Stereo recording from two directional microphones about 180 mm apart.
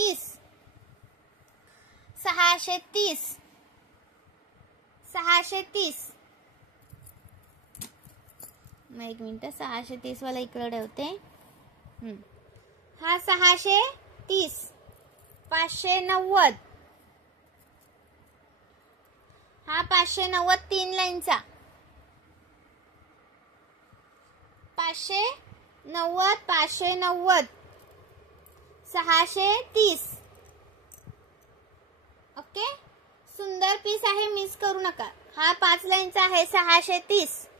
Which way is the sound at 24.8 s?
20° right (ahead or behind).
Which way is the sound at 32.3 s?
20° right (ahead or behind).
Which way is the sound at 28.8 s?
15° right (ahead or behind).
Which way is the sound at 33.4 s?
20° right (ahead or behind).